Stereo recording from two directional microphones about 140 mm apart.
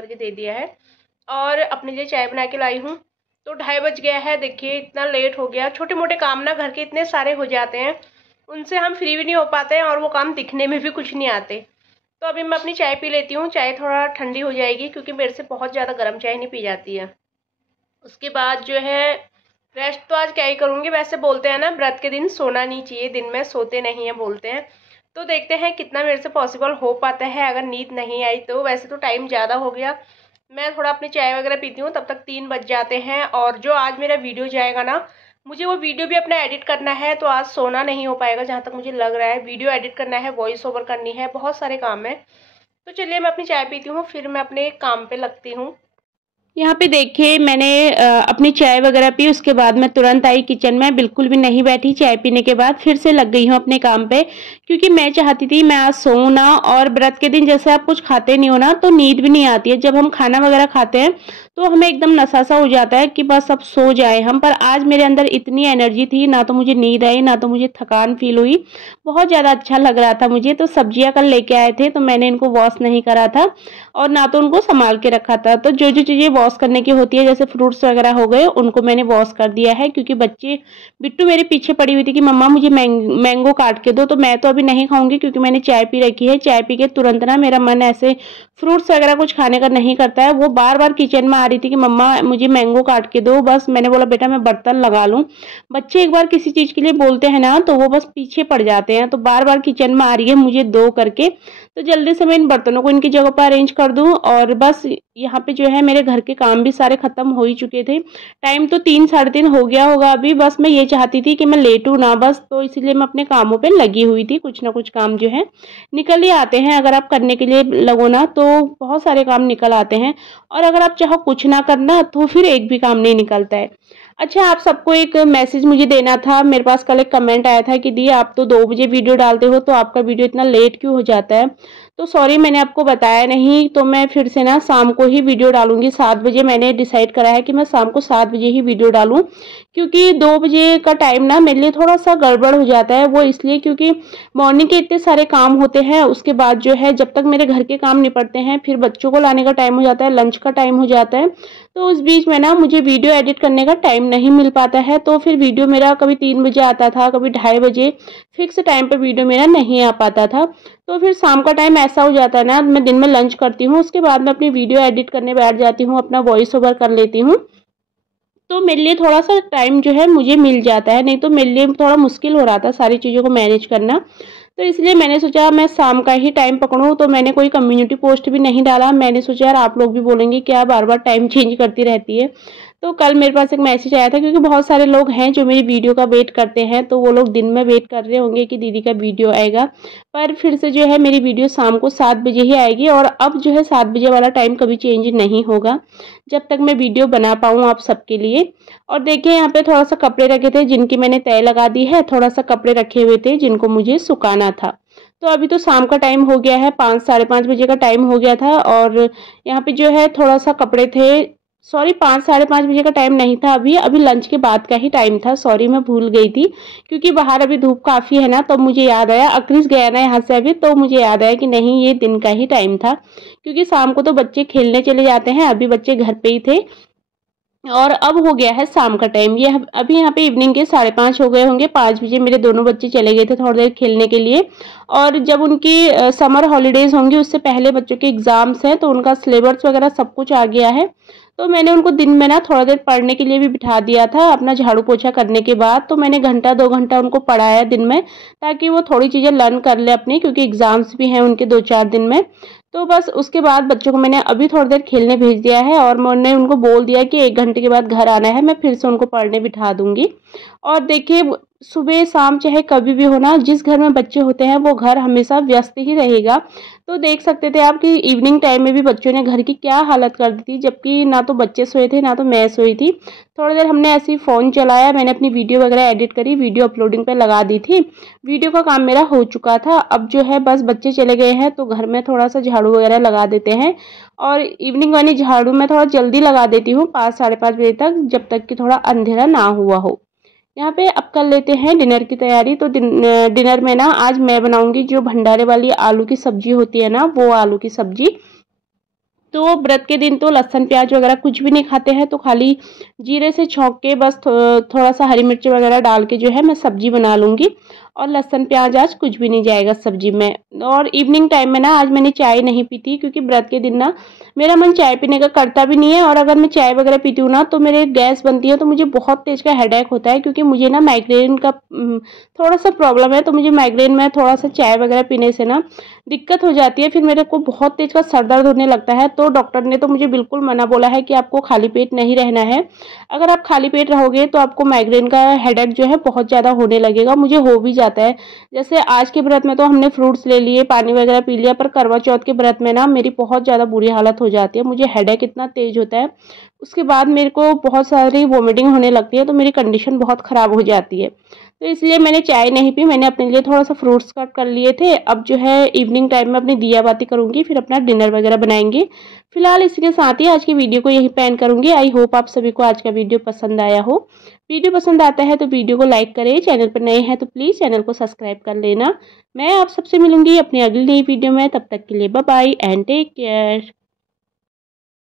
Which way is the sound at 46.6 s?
75° right (ahead or behind).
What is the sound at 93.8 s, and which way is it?
Speech, 50° right (ahead or behind).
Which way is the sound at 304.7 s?
40° right (ahead or behind).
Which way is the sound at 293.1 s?
30° right (ahead or behind).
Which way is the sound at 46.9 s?
70° right (ahead or behind).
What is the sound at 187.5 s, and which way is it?
Speech, 35° right (ahead or behind).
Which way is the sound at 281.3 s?
30° right (ahead or behind).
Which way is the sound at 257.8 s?
30° right (ahead or behind).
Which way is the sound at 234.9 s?
35° right (ahead or behind).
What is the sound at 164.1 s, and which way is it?
A woman's voice, 35° right (ahead or behind).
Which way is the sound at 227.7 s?
40° right (ahead or behind).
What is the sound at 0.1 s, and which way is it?
A woman's voice, 10° left (ahead or behind).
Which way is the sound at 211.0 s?
40° right (ahead or behind).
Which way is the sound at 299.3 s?
50° right (ahead or behind).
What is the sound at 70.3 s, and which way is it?
Speech, 50° right (ahead or behind).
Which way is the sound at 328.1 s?
35° right (ahead or behind).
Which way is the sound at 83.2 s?
55° right (ahead or behind).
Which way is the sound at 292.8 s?
20° right (ahead or behind).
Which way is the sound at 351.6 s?
35° right (ahead or behind).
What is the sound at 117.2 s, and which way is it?
A woman's voice, 50° right (ahead or behind).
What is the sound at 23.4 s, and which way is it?
A woman's voice, 10° left (ahead or behind).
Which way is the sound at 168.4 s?
55° right (ahead or behind).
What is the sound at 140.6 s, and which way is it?
Speech, 35° right (ahead or behind).